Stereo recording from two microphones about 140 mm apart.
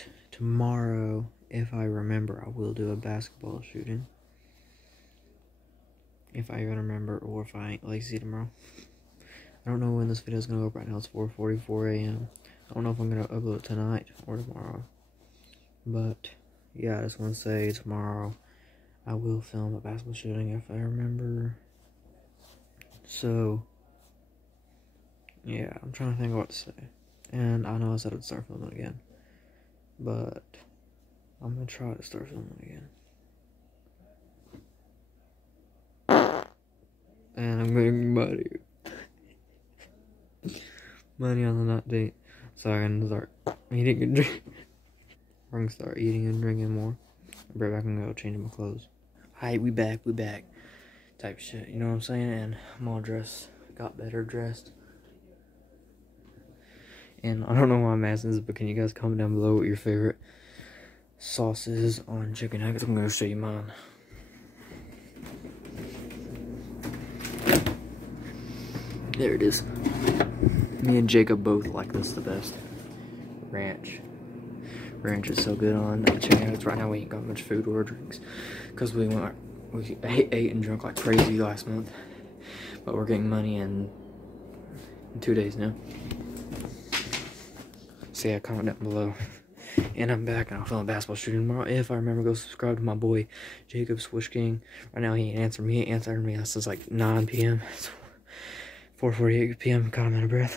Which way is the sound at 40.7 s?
10° left (ahead or behind).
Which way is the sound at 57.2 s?
25° left (ahead or behind).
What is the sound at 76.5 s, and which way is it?
Speech, centre (ahead or behind).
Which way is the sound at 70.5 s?
20° left (ahead or behind).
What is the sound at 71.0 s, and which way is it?
Speech, centre (ahead or behind).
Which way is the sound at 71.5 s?
15° left (ahead or behind).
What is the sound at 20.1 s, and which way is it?
Speech, 5° left (ahead or behind).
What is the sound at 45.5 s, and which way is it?
Speech, 5° left (ahead or behind).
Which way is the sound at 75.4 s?
10° left (ahead or behind).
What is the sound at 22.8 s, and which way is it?
Speech, 10° left (ahead or behind).